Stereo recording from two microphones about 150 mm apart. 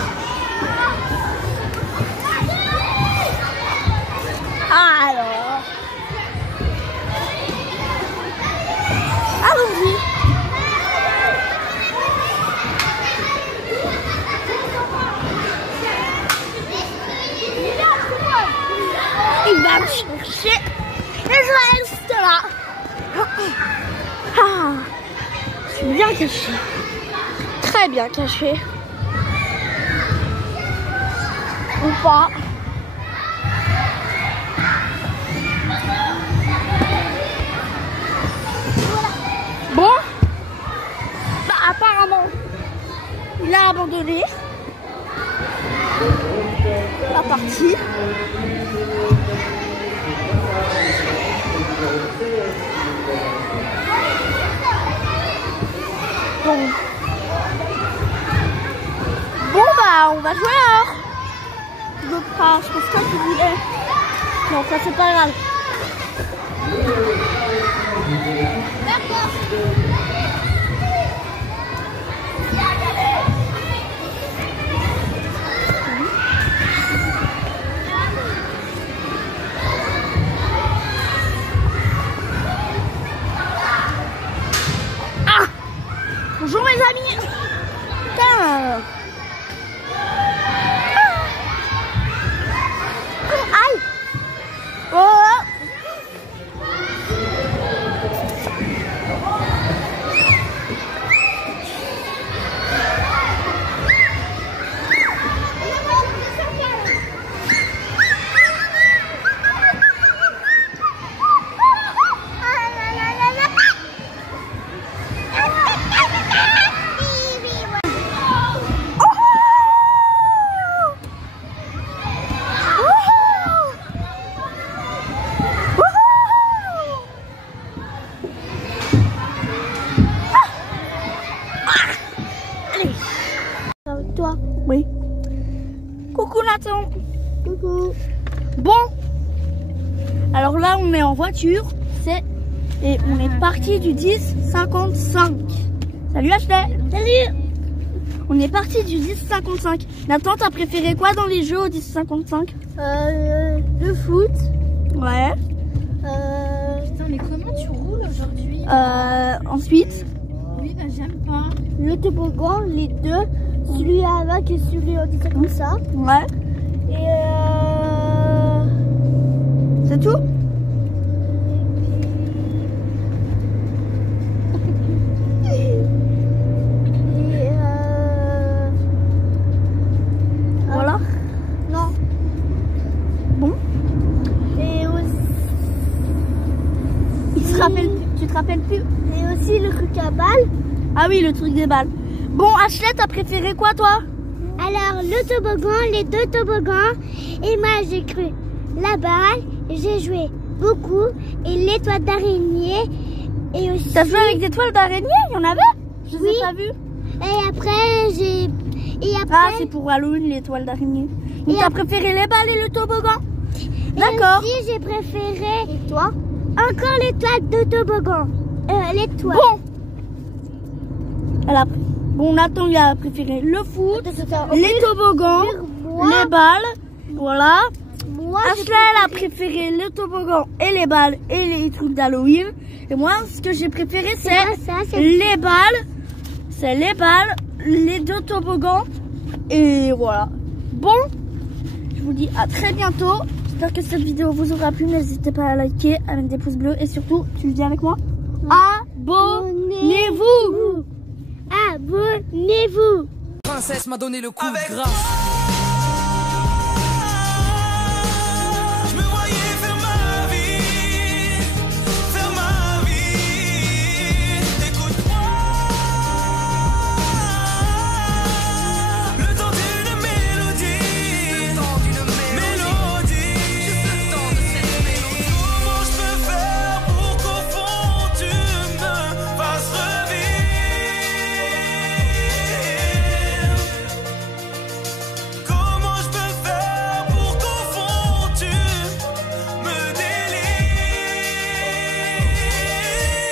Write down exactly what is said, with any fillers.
Alors, allons-y. Il va me chercher et je reste là. Ah, je suis bien caché, très bien caché, ou pas. Bon, bah apparemment, il a abandonné la partie. Bon. Bon bah on va jouer alors. Je veux pas, je pense pas que vous voulez. Non, ça c'est pas grave. D'accord. Bonjour mes amis. Putain. Aïe. Oh. Toi, oui. Coucou Nathan. Coucou. Bon, alors là on est en voiture, c'est et on est parti du dix cinquante-cinq. Salut Ashley. Salut. On est parti du dix cinquante-cinq. Nathan, t'as préféré quoi dans les jeux au dix cinquante-cinq? Euh, le foot. Ouais. Euh... Putain, mais comment tu roules aujourd'hui? Euh, ensuite. Oui, bah j'aime pas. Le toboggan, les deux. Celui avec et celui au dix comme ça. Ouais. Et euh... c'est tout? Et euh... voilà. Euh... Non. Bon. Et aussi... Il se rappelle, tu te rappelles plus? Et aussi le truc à balles. Ah oui, le truc des balles. Bon, Ashley, t'as préféré quoi, toi? Alors, le toboggan, les deux toboggans. Et moi, j'ai cru la balle. J'ai joué beaucoup. Et l'étoile d'araignée. Et aussi... T'as joué avec des toiles d'araignée? Il y en avait? Je les ai pas vues. Et après, j'ai... Et après... Ah, c'est pour Halloween, les toiles d'araignée. Donc, t'as après... préféré les balles et le toboggan? D'accord. Et aussi, j'ai préféré... Et toi? Encore l'étoile de toboggan. Euh, l'étoile. Bon. Elle a... Bon, Nathan, il a préféré le foot, les toboggans, les balles, voilà. Moi, Ashley, elle a préféré le toboggan et les balles et les trucs d'Halloween. Et moi, ce que j'ai préféré, c'est les balles, c'est les balles, les deux toboggans, et voilà. Bon, je vous dis à très bientôt. J'espère que cette vidéo vous aura plu. N'hésitez pas à liker, à mettre des pouces bleus, et surtout, tu le dis avec moi, abonnez-vous. Abonnez-vous. Princesse m'a donné le coup avec de grâce. Je me voyais faire ma vie, faire ma vie. Écoute-moi, le temps d'une mélodie, le temps d'une mélodie, le temps de cette mélodie. Comment je peux faire pour qu'au fond tu me fasses revivre?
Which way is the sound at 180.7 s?
10° left (ahead or behind).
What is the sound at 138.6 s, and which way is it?
Speech, 10° left (ahead or behind).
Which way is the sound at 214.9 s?
10° right (ahead or behind).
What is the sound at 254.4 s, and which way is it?
Music, centre (ahead or behind).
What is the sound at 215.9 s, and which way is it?
A woman's voice, 15° left (ahead or behind).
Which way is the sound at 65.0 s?
40° left (ahead or behind).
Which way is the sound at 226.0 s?
10° left (ahead or behind).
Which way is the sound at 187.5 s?
10° left (ahead or behind).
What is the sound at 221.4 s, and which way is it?
A woman's voice, 15° left (ahead or behind).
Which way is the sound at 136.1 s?
Centre (ahead or behind).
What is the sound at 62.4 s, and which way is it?
Speech, 45° left (ahead or behind).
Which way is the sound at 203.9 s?
10° left (ahead or behind).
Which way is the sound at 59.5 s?
10° left (ahead or behind).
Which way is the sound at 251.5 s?
Centre (ahead or behind).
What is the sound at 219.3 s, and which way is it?
A woman's voice, 15° left (ahead or behind).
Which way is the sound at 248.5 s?
10° left (ahead or behind).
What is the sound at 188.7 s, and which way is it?
Speech, 15° left (ahead or behind).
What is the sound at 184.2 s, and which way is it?
Vehicle, 10° left (ahead or behind).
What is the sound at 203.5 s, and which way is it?
Speech, 5° right (ahead or behind).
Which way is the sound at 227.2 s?
10° left (ahead or behind).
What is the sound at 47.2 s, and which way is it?
Speech, 40° left (ahead or behind).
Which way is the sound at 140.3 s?
Centre (ahead or behind).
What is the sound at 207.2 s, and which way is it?
A woman's voice, 5° right (ahead or behind).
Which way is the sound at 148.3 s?
5° left (ahead or behind).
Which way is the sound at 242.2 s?
15° left (ahead or behind).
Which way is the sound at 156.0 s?
Centre (ahead or behind).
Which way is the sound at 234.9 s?
10° left (ahead or behind).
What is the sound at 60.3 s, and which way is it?
Speech, centre (ahead or behind).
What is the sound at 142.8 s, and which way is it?
Speech, 5° left (ahead or behind).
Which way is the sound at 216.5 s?
Centre (ahead or behind).